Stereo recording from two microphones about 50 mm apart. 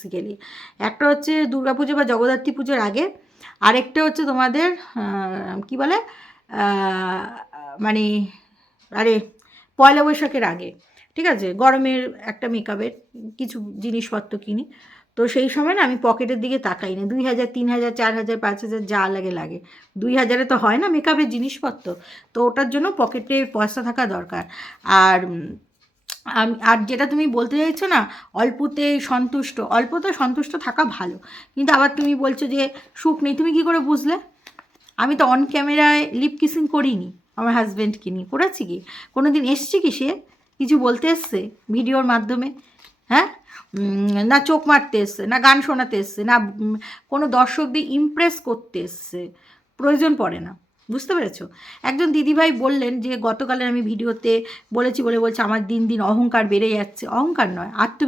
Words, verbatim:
Basically একটা হচ্ছে দুর্গাপুজো বা জগদ্ধাত্রী পুজোর আগে, আরেকটা হচ্ছে তোমাদের কি বলে মানে আরে পয়লা বৈশাখের আগে, ঠিক আছে, গরমের একটা মেকআপের কিছু জিনিসপত্র কিনি, তো সেই সময় না আমি পকেটের দিকে তাকাই না, দুই হাজার তিন হাজার চার হাজার পাঁচ হাজার যা লাগে লাগে, দুই হাজারে তো হয় না মেকআপের জিনিসপত্র, তো ওটার জন্য পকেটে পয়সা থাকা দরকার। আর আর যেটা তুমি বলতে চাইছো না অল্পতে সন্তুষ্ট, অল্পতে সন্তুষ্ট থাকা ভালো, কিন্তু আবার তুমি বলছো যে সুখ নেই, তুমি কি করে বুঝলে? আমি তো অন ক্যামেরায় লিপ কিসিং করিনি, আমার হাজব্যান্ডকে নিয়ে করেছি কি? কোনো দিন এসছি কি সে কিছু বলতে এসছে ভিডিওর মাধ্যমে? হ্যাঁ, না চোখ মারতে এসছে, না গান শোনাতে এসছে, না কোনো দর্শকদের ইমপ্রেস করতে এসছে, প্রয়োজন পড়ে না, বুঝতে পেরেছো? একজন দিদিভাই বললেন যে গতকালের আমি ভিডিওতে বলেছি বলে বলছে আমার দিন দিন অহংকার বেড়ে যাচ্ছে, অহংকার নয়, আত্ম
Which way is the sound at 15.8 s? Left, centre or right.
Centre.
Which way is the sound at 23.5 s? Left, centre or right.
Left.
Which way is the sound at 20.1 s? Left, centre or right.
Centre.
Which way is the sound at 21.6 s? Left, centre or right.
Centre.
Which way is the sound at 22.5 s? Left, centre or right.
Centre.